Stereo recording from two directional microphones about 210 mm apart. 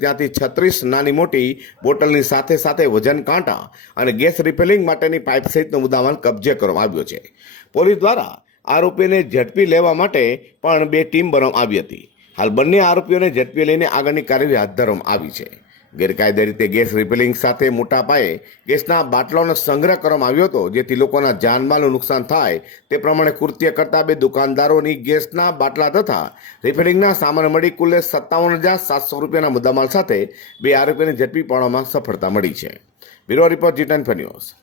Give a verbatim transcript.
ત્યાંથી છત્રીસ નાની મોટી બોટલની સાથે સાથે વજન કાંટા અને ગેસ રિફિલિંગ માટેની પાઇપ સહિતનો મુદ્દામાલ કબજે કરવામાં આવ્યો છે. પોલીસ દ્વારા આરોપીને ઝડપી લેવા માટે પણ બે ટીમ બનાવવામાં આવી હતી. હાલ બંને આરોપીઓને ઝડપી લઈને આગળની કાર્યવાહી હાથ ધરવામાં આવી છે. ગેરકાયદે રીતે ગેસ રિફિલિંગ સાથે મોટા પાયે ગેસના બાટલાનો સંગ્રહ કરવામાં આવ્યો હતો, જેથી લોકોના જાનમાલનું નુકસાન થાય તે પ્રમાણે કૃત્ય કરતા બે દુકાનદારોની ગેસના બાટલા તથા રિફિલિંગના સામાન મળી કુલ સત્તાવન હજાર સાતસો રૂપિયાના મુદ્દામાલ સાથે બે આરોપીને ઝડપી પાડવામાં સફળતા મળી છે. બ્યુરો રિપોર્ટ જી ટેન ન્યૂઝ.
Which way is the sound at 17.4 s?
40° left (ahead or behind).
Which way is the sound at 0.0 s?
40° left (ahead or behind).